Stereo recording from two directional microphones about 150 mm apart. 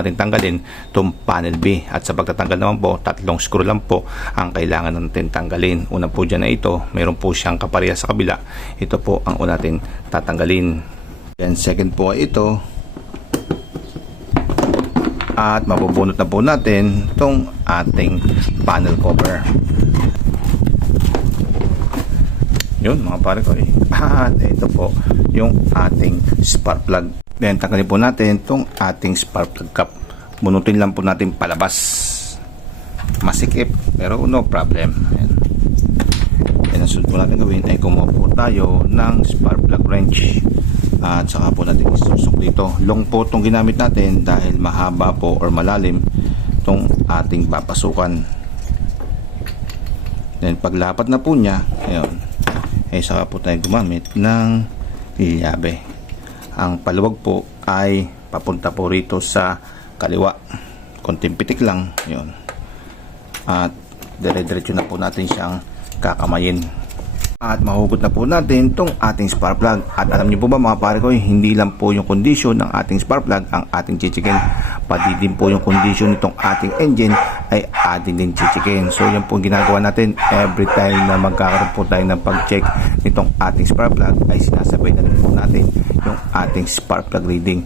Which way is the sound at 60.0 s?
35° left (ahead or behind).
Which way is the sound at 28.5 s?
30° left (ahead or behind).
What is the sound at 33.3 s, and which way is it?
Speech, centre (ahead or behind).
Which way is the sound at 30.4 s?
Centre (ahead or behind).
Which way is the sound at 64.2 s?
15° left (ahead or behind).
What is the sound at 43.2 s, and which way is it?
Speech, 45° left (ahead or behind).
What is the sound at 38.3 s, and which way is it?
Speech, 15° left (ahead or behind).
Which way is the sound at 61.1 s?
45° left (ahead or behind).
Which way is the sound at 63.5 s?
35° left (ahead or behind).